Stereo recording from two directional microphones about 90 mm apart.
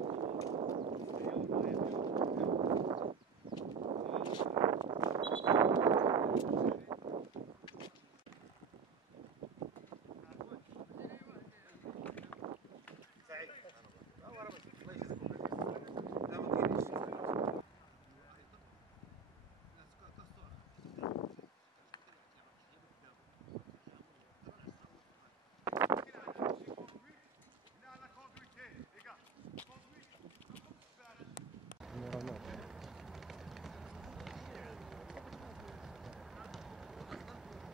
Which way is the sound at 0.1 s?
75° right (ahead or behind).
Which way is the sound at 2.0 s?
80° right.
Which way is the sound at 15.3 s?
55° right (ahead or behind).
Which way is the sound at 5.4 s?
40° right (ahead or behind).